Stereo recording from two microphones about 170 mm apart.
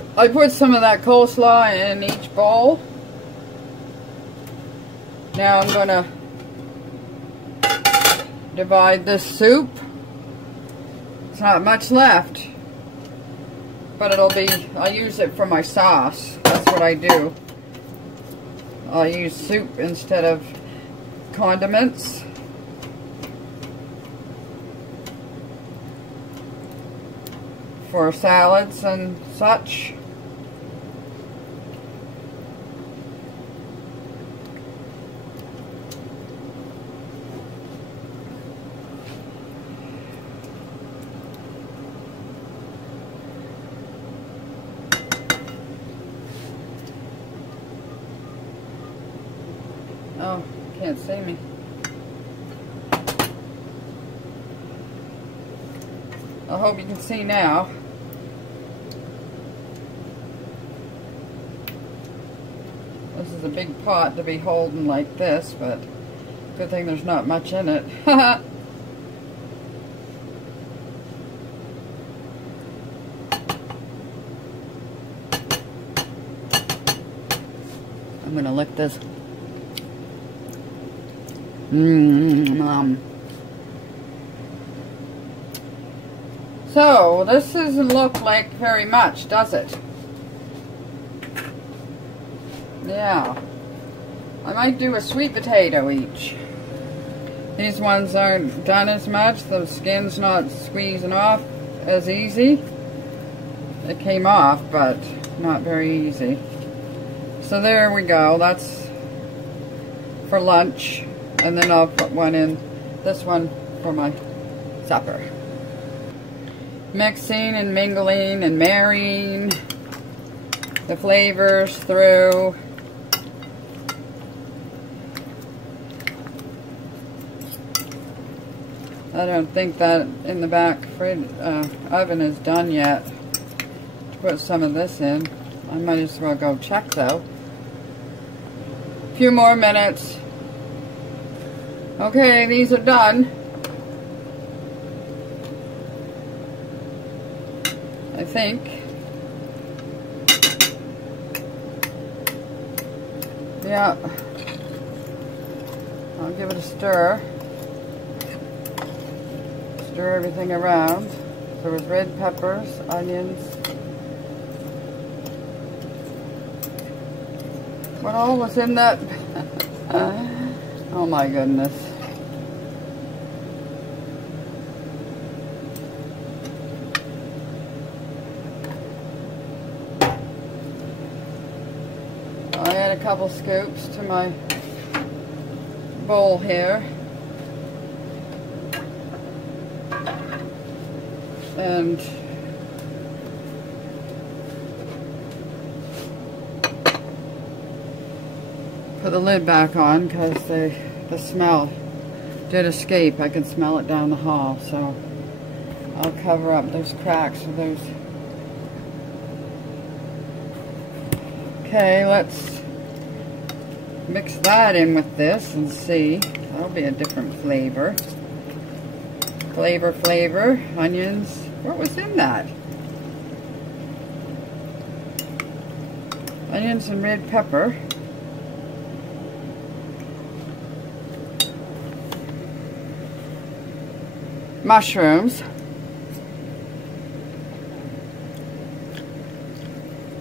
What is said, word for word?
I put some of that coleslaw in each bowl. Now I'm going to divide this soup. It's not much left, but it'll be, I'll use it for my sauce. That's what I do. I'll use soup instead of condiments. For salads and such. Oh, can't see me. I hope you can see now. This is a big pot to be holding like this, but good thing there's not much in it. I'm gonna lick this. Mmm. Um. So, this doesn't look like very much, does it? Yeah. I might do a sweet potato each. These ones aren't done as much. The skin's not squeezing off as easy. It came off, but not very easy. So there we go. That's for lunch. And then I'll put one in, this one for my supper. Mixing and mingling and marrying the flavors through. I don't think that in the back fridge, uh, oven is done yet. To put some of this in. I might as well go check though. A few more minutes. Okay, these are done. I think. Yeah. I'll give it a stir. Stir everything around. There was red peppers, onions. What all was in that? Oh my goodness. I add a couple scoops to my bowl here. And put the lid back on because the, the smell did escape. I can smell it down the hall, so I'll cover up those cracks with those. Okay, let's mix that in with this and see. That'll be a different flavor. Flavor, flavor, onions. What was in that? Onions and red pepper. Mushrooms.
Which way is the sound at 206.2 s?
45° right (ahead or behind).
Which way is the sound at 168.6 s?
20° right (ahead or behind).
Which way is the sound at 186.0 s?
35° right (ahead or behind).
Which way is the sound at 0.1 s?
35° right (ahead or behind).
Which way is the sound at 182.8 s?
25° right (ahead or behind).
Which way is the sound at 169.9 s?
20° right (ahead or behind).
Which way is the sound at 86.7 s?
35° right (ahead or behind).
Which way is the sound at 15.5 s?
55° right (ahead or behind).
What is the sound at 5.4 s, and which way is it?
Speech, 30° right (ahead or behind).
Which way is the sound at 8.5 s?
40° right (ahead or behind).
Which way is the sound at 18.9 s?
50° right (ahead or behind).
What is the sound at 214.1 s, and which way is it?
Speech, 40° right (ahead or behind).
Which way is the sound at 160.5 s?
20° right (ahead or behind).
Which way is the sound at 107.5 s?
45° right (ahead or behind).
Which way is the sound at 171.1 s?
20° right (ahead or behind).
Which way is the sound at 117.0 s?
35° right (ahead or behind).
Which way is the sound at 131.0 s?
35° right (ahead or behind).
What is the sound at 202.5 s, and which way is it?
A man's voice, 65° right (ahead or behind).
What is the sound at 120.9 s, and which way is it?
Speech, 40° right (ahead or behind).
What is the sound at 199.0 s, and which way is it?
A man's voice, 60° right (ahead or behind).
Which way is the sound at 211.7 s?
50° right (ahead or behind).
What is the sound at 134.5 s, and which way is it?
Speech, 35° right (ahead or behind).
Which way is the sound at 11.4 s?
55° right (ahead or behind).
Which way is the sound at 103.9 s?
35° right (ahead or behind).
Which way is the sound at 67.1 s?
50° right (ahead or behind).